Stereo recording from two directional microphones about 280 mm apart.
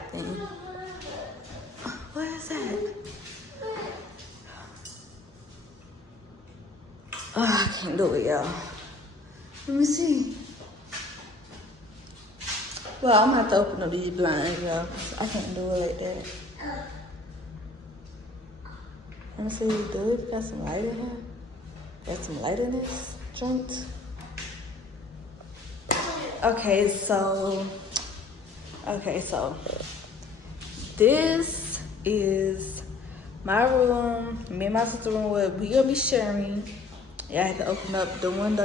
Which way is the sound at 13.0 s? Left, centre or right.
Centre.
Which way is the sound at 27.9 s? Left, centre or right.
Centre.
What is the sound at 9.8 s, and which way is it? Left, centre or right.
A woman's voice, centre.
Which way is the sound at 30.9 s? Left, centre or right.
Centre.